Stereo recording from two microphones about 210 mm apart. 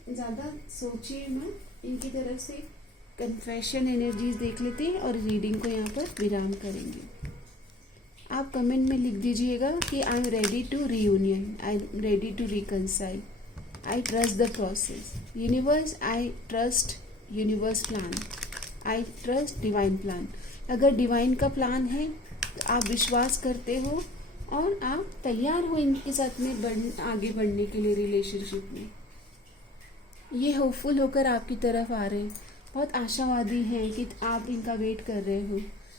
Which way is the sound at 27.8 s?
50° left (ahead or behind).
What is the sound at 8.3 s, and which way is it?
A woman's voice, 40° left (ahead or behind).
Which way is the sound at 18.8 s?
45° left (ahead or behind).